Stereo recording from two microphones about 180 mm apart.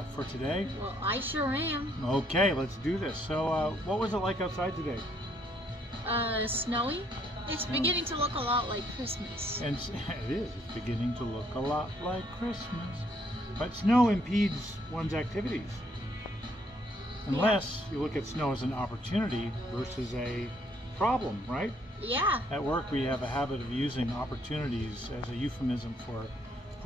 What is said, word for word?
for today? Well, I sure am. Okay, let's do this. So, uh, what was it like outside today? Uh, snowy. It's yeah. beginning to look a lot like Christmas. And it is. It's beginning to look a lot like Christmas. But snow impedes one's activities. Unless yeah. you look at snow as an opportunity versus a problem, right? Yeah. At work, we have a habit of using opportunities as a euphemism for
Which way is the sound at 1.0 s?
10° right (ahead or behind).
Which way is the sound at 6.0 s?
10° right (ahead or behind).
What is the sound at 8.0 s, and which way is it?
Speech, 30° right (ahead or behind).